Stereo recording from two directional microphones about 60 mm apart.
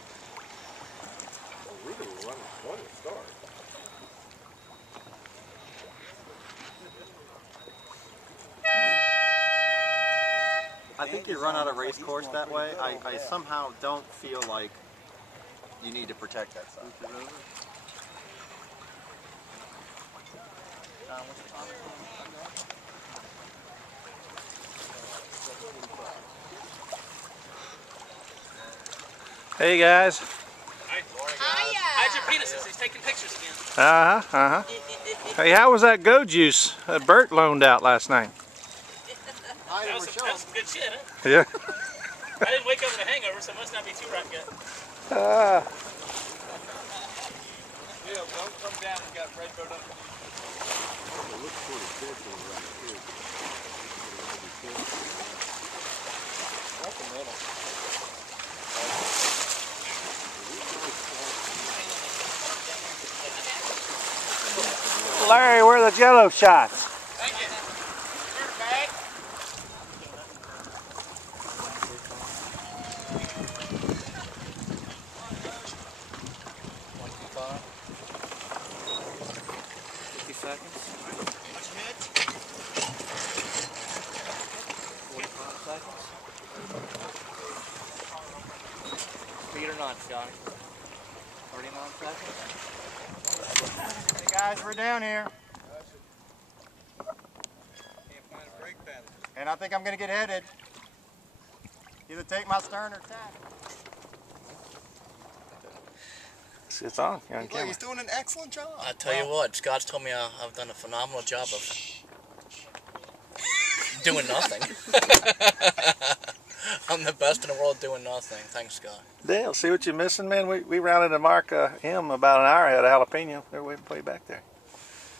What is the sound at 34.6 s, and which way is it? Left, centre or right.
Speech, centre.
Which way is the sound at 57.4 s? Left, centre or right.
Centre.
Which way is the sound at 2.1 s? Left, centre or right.
Centre.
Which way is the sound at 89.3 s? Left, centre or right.
Right.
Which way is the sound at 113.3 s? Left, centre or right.
Centre.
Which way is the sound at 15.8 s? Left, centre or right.
Left.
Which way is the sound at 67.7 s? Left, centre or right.
Right.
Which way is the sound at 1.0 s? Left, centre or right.
Left.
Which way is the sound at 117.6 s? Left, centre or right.
Centre.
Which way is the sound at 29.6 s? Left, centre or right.
Centre.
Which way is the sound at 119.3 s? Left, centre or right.
Left.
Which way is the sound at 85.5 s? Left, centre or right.
Centre.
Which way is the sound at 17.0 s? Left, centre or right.
Centre.